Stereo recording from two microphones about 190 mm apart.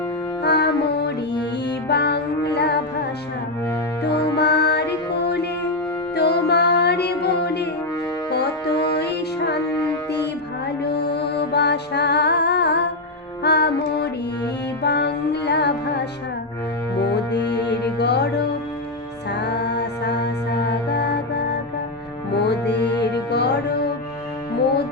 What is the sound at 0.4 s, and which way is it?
Music, 65° left (ahead or behind).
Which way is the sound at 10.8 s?
60° left (ahead or behind).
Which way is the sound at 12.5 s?
60° left (ahead or behind).